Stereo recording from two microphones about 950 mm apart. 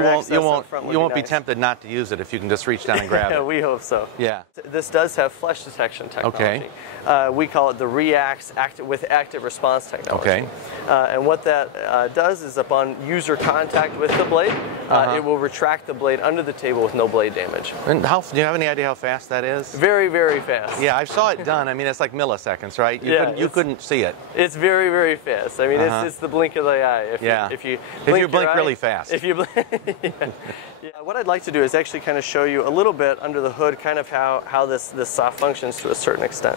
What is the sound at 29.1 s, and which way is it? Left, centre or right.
Speech, left.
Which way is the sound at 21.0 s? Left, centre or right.
Right.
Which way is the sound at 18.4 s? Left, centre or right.
Right.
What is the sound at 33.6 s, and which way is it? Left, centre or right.
Speech, left.